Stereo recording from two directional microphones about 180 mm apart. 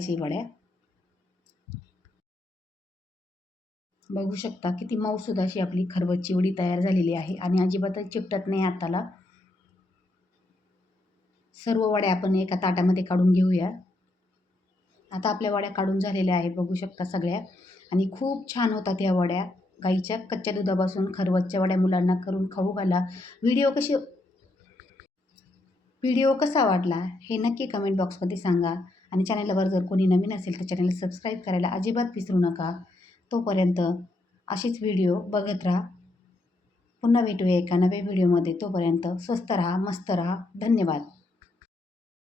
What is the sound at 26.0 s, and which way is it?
A woman's voice, 20° left (ahead or behind).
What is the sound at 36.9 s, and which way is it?
A woman's voice, 20° left (ahead or behind).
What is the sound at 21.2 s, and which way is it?
Speech, 15° left (ahead or behind).